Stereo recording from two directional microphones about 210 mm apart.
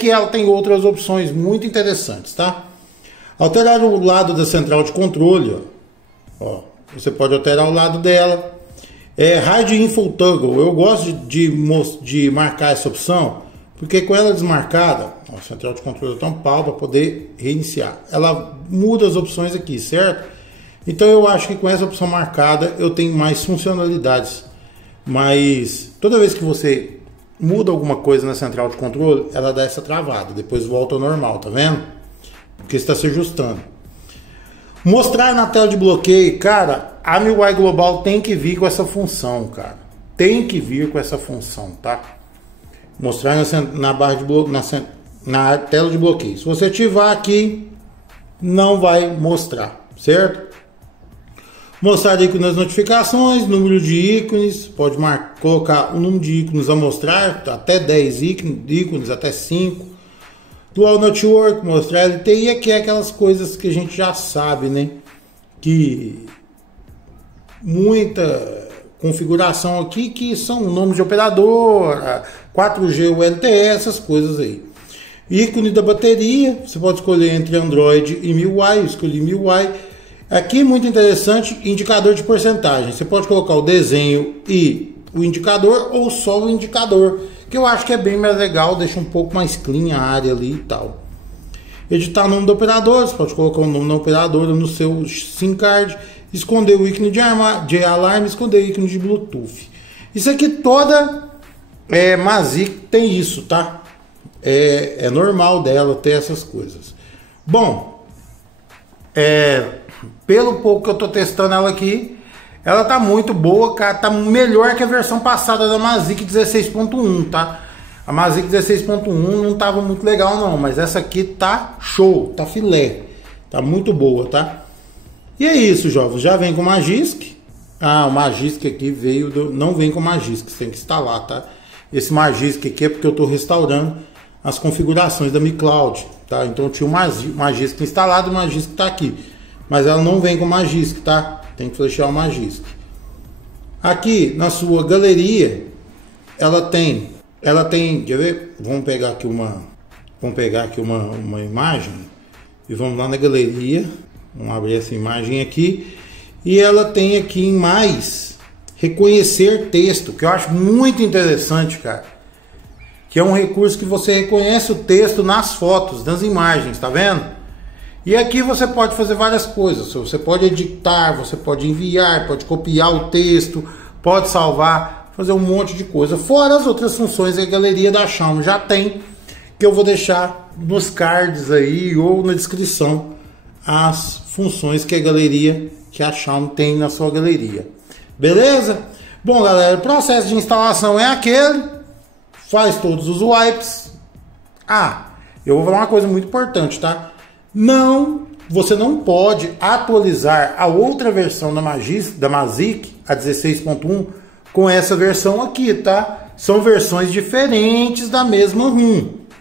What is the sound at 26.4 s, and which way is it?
Speech, 15° left (ahead or behind).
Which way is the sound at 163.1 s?
10° left (ahead or behind).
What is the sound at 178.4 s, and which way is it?
Speech, 15° left (ahead or behind).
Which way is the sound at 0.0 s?
5° left (ahead or behind).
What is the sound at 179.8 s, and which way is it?
Speech, 30° left (ahead or behind).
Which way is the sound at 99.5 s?
35° left (ahead or behind).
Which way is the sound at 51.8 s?
35° left (ahead or behind).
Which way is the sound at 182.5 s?
30° left (ahead or behind).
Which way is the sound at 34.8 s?
35° left (ahead or behind).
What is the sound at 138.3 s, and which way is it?
A man's voice, 30° left (ahead or behind).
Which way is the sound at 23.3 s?
40° left (ahead or behind).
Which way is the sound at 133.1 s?
35° left (ahead or behind).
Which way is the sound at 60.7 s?
35° left (ahead or behind).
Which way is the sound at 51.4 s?
35° left (ahead or behind).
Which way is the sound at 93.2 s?
35° left (ahead or behind).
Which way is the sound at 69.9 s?
30° left (ahead or behind).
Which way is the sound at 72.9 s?
30° left (ahead or behind).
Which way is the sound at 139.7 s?
30° left (ahead or behind).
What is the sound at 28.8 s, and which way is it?
Speech, 30° left (ahead or behind).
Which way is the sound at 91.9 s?
30° left (ahead or behind).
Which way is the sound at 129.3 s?
35° left (ahead or behind).